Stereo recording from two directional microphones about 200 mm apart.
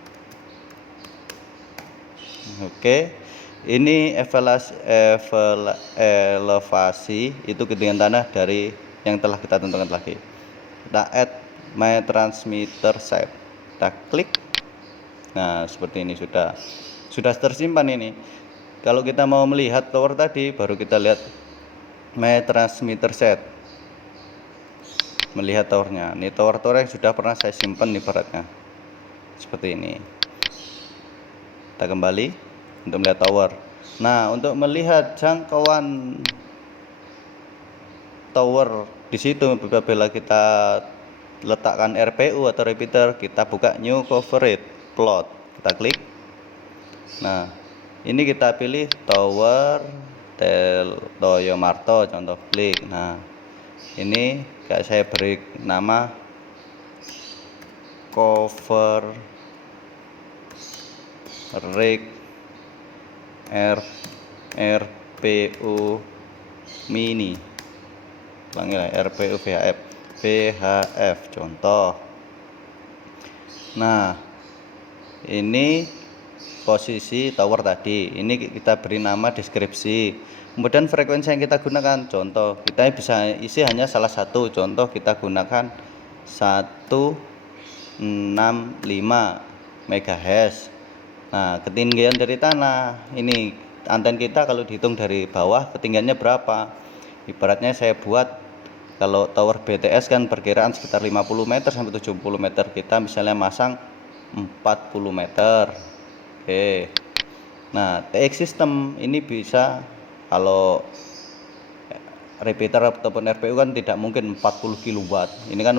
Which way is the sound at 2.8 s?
40° left (ahead or behind).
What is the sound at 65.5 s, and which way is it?
Speech, 20° left (ahead or behind).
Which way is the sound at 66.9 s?
40° left (ahead or behind).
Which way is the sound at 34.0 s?
40° left (ahead or behind).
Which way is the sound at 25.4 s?
40° left (ahead or behind).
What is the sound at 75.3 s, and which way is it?
Speech, 40° left (ahead or behind).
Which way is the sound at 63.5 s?
45° left (ahead or behind).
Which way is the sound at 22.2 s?
40° left (ahead or behind).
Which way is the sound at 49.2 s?
40° left (ahead or behind).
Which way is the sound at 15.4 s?
30° left (ahead or behind).